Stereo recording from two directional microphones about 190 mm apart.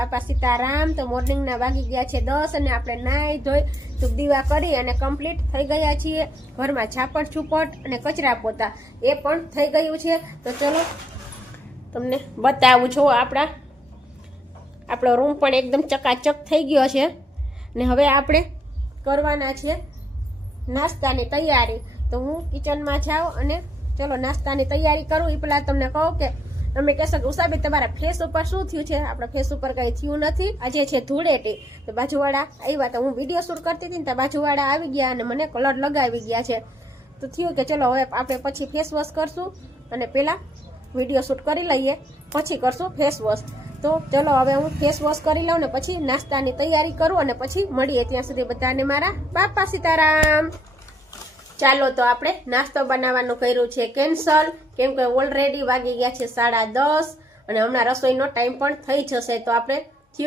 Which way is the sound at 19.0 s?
20° right (ahead or behind).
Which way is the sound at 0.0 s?
10° right (ahead or behind).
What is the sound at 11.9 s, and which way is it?
A woman's voice, 5° left (ahead or behind).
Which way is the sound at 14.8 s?
5° right (ahead or behind).